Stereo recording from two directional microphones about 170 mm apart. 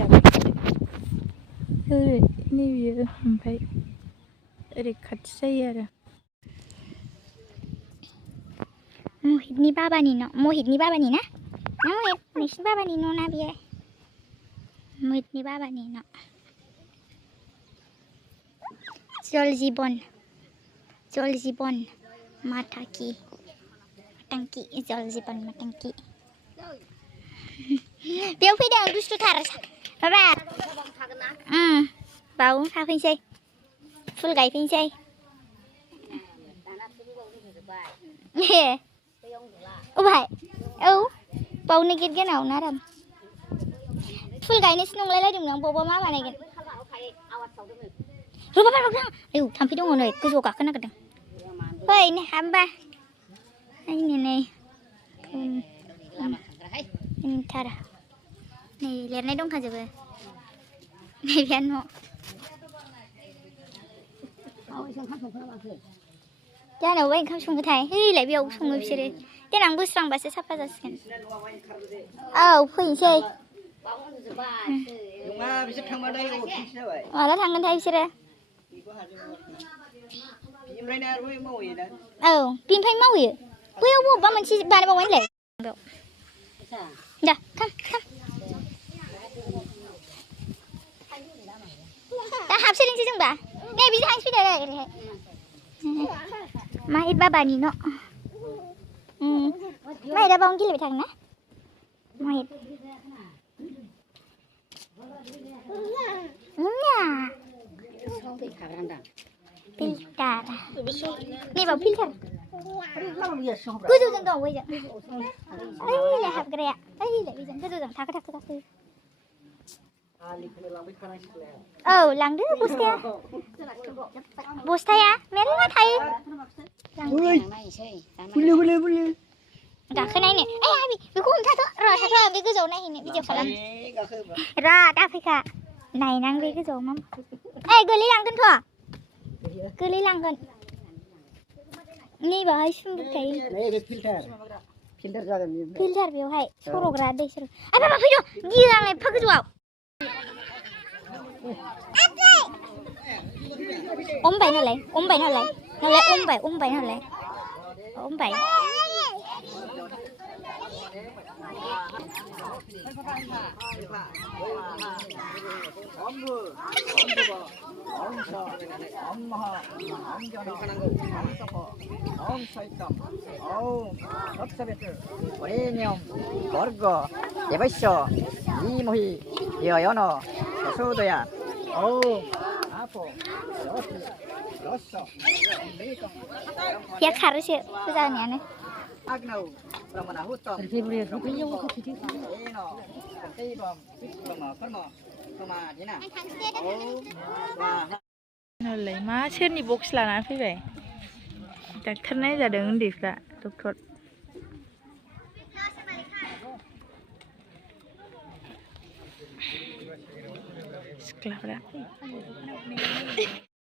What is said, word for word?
ओरै नैबेयो ओमफ्राय ओरै खाथि जायो आरो महितनि बाबानि न' महितनि बाबानि ना ना महित नोंसिनि बाबानि न' ना बेयो महितनि बाबानि न' जल जीवन जल जीवन माटांकी माटांकी जल जीवन माटांकी बेयाव फैदों दुस्थुथार बाबा उम बावनो थाफैनोसै फुल गायफैनोसै ए अबहाय औ बावनो गेट गोनाङाव ना आराम फुल गायनोसो नंलायलायदोंमोन आं बबावबा मा बानायगोन र' बाबा र' आयौ थाम्फै दङ नै गोजौआव गाखोनो नागिरदों फै हाबबा नायनो नै थार नै लिरनाय दंखाजोबो नैबे न' जानावबा ओंखाम संगोथाय हैलाय बेयाव सङो बिसोरो देनां बोस्रांबासो साफा जासिगोन औ फैनोसै माला थांगोनथाय बिसोरो औ बिनिफ्राय मावयो बैयाव बबेबा मोनसे बानायबावबायलाय दा थाम थाम दा हाबसोलोंसै जोंबा नै बिदि थांसै फैदो ओरैहाय माहित बाबानि न' माहितआ बावनो गेलेबाय थागोन ना माहित फिल्टार नैबाव फिल्टार गोजौजों दं बैजों ओइलाय हाबग्राया ओइलाय बैजों गोजौजों थाखो थाखो थाखो औ लांदो बस्थाया बस्थाया मेरला थायो गाखोनायनो ओइ हाबि बेखौ हमथाथ' र' थाथ' बे गोजौआव नायहैनो भिडिअ खालाम र' दाफैखा नायनां बे गोजौआव मा ओइ गोलैलांगोनथ' गोलैलांगोन नैबाहाय सुम्बुक थायो फिल्टार फिल्टार जागोन फिल्टार बेवहाय सर'ग्रा दै सर' आ बाबा फैद' गियो आं एफा गोजौआव अमबाय नालाय अमबाय नालाय नालाय अमबाय अमबाय नालाय अमबाय वर्ग देवैश्य 이모희 여연어 소도야 오 아포 러시 러서 야 가르시 부자냐네 아그나우 그러면 아후터 세브리에 그냥고 같이 에너 세이범 그러면 그러면 그러면 되나 오 와 नोलै मा सोरनि बक्स लानानै फैबाय डाक्टार नायजादों उन्दैफ्रा डक्टर सिख्लाफ्रा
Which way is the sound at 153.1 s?
55° left (ahead or behind).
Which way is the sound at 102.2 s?
10° left (ahead or behind).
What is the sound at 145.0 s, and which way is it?
A child's voice, 20° left (ahead or behind).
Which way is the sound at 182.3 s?
30° right (ahead or behind).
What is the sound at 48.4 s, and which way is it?
Speech, 30° left (ahead or behind).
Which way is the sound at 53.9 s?
10° left (ahead or behind).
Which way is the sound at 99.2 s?
25° left (ahead or behind).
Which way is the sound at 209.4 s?
20° left (ahead or behind).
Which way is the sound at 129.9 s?
15° left (ahead or behind).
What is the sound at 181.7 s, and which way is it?
Speech, 5° right (ahead or behind).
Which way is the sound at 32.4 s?
10° right (ahead or behind).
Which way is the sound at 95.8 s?
15° left (ahead or behind).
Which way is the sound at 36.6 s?
35° right (ahead or behind).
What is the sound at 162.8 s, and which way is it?
Speech, 50° left (ahead or behind).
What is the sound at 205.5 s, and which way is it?
Children playing, 90° left.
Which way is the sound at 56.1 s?
40° left (ahead or behind).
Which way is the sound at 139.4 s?
35° left (ahead or behind).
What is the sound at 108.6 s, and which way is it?
Speech, 60° left (ahead or behind).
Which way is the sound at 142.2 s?
30° left (ahead or behind).